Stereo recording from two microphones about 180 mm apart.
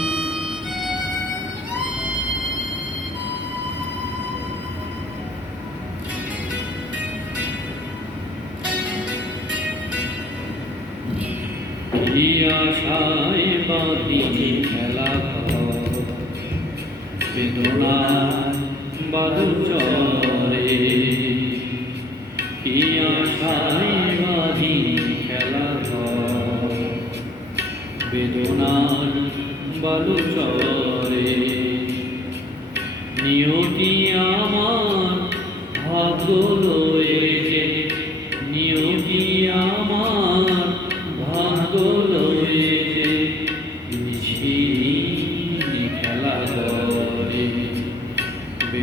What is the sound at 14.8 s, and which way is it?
Music, 15° right (ahead or behind).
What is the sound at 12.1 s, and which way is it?
Mantra, 20° right (ahead or behind).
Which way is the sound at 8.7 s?
10° right (ahead or behind).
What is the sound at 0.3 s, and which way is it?
Violin, 5° right (ahead or behind).